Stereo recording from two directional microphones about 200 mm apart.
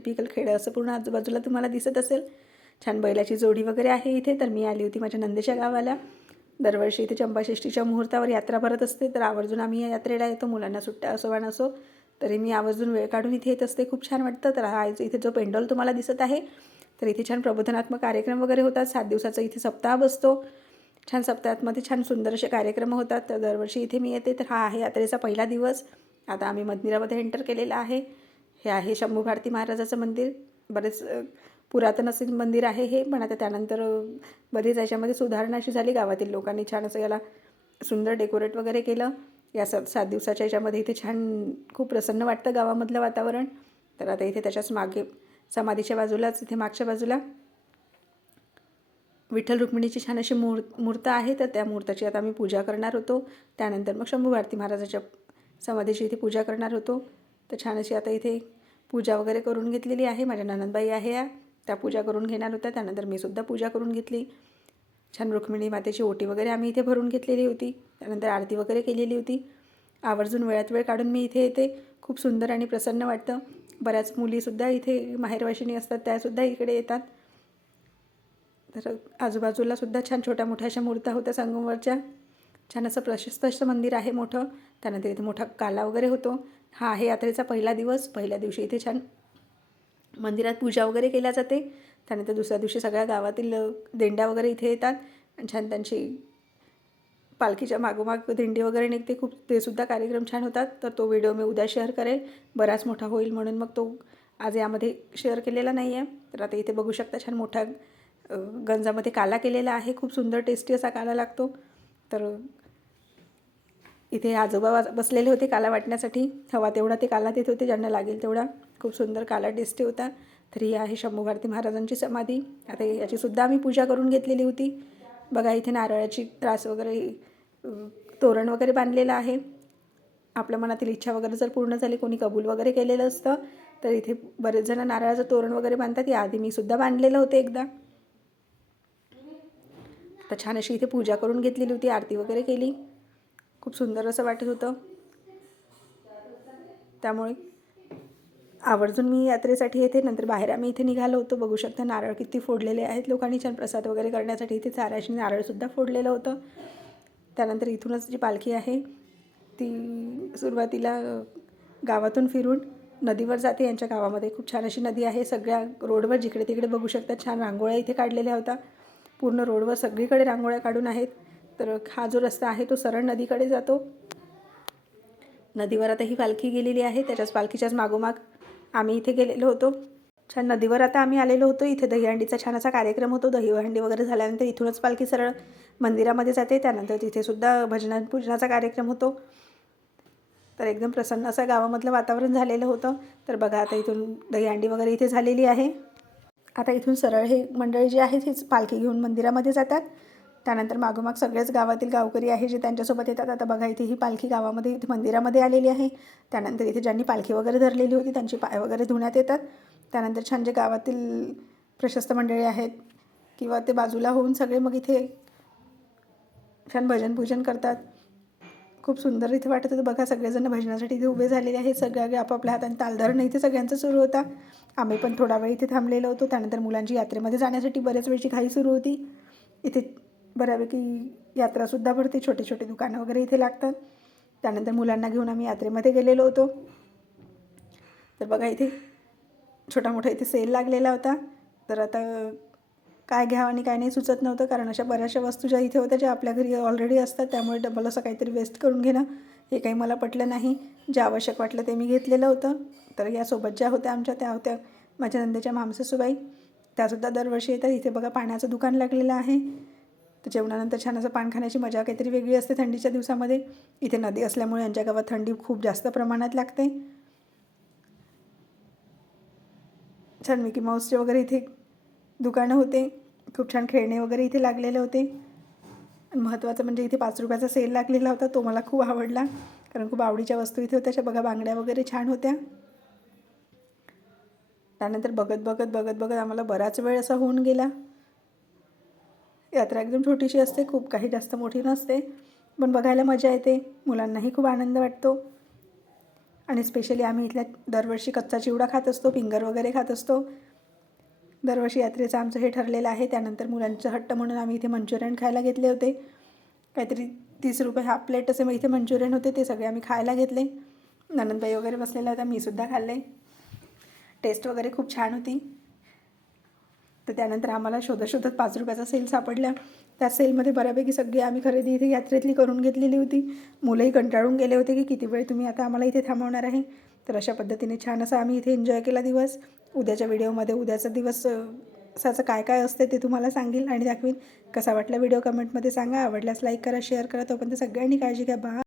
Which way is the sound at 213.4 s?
Centre (ahead or behind).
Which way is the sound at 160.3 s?
5° right (ahead or behind).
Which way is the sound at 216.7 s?
Centre (ahead or behind).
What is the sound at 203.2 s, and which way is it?
A woman's voice, 5° left (ahead or behind).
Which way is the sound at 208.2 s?
Centre (ahead or behind).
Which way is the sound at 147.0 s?
Centre (ahead or behind).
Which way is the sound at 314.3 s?
5° left (ahead or behind).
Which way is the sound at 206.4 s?
Centre (ahead or behind).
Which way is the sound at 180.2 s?
5° left (ahead or behind).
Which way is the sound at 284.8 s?
Centre (ahead or behind).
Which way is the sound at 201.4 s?
15° right (ahead or behind).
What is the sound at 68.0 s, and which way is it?
A woman's voice, centre (ahead or behind).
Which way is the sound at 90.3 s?
Centre (ahead or behind).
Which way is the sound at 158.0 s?
Centre (ahead or behind).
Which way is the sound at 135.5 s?
5° right (ahead or behind).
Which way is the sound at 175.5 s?
Centre (ahead or behind).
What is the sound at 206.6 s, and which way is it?
Speech, 20° right (ahead or behind).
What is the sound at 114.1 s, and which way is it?
A woman's voice, centre (ahead or behind).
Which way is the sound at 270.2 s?
Centre (ahead or behind).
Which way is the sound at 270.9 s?
Centre (ahead or behind).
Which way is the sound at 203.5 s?
15° right (ahead or behind).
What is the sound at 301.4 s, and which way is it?
A woman's voice, centre (ahead or behind).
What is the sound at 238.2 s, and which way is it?
A woman's voice, centre (ahead or behind).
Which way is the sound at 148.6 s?
10° left (ahead or behind).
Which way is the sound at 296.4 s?
5° left (ahead or behind).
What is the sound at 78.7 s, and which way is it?
A woman's voice, centre (ahead or behind).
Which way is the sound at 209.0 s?
20° right (ahead or behind).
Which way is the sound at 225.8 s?
5° left (ahead or behind).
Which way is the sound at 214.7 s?
20° right (ahead or behind).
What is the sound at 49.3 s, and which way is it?
Speech, 5° right (ahead or behind).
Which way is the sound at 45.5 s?
Centre (ahead or behind).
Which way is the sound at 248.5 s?
Centre (ahead or behind).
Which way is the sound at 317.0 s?
10° left (ahead or behind).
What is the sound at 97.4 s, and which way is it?
A woman's voice, centre (ahead or behind).